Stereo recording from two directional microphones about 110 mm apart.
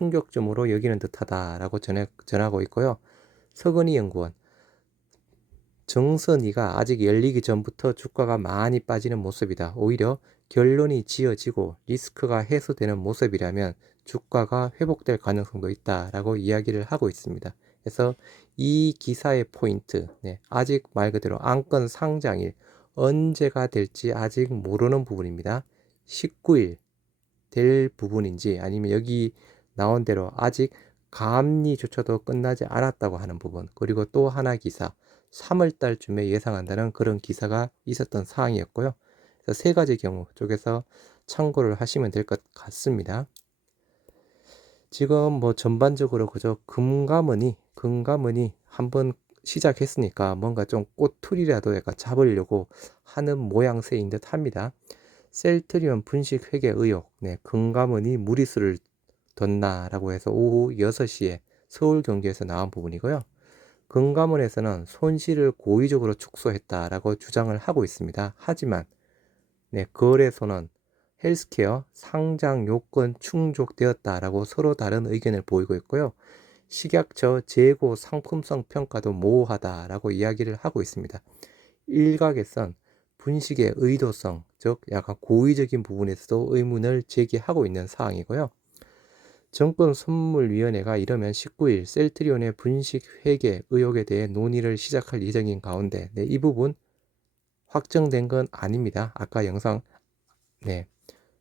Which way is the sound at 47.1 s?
25° right (ahead or behind).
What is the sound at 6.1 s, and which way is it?
Speech, 30° right (ahead or behind).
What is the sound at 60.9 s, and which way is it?
Speech, 25° right (ahead or behind).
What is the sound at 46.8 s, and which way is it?
Speech, 10° right (ahead or behind).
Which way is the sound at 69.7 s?
25° right (ahead or behind).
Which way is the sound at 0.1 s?
25° right (ahead or behind).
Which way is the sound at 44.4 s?
35° right (ahead or behind).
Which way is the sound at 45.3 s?
25° right (ahead or behind).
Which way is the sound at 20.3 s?
30° right (ahead or behind).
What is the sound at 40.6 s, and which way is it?
Speech, 35° right (ahead or behind).